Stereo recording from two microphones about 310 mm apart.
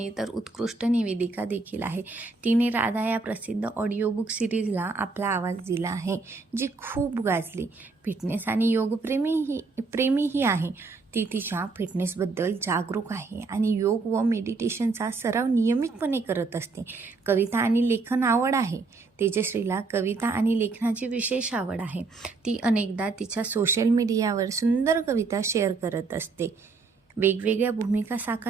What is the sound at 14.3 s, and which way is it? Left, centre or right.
Speech, centre.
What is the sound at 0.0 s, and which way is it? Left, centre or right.
A woman's voice, centre.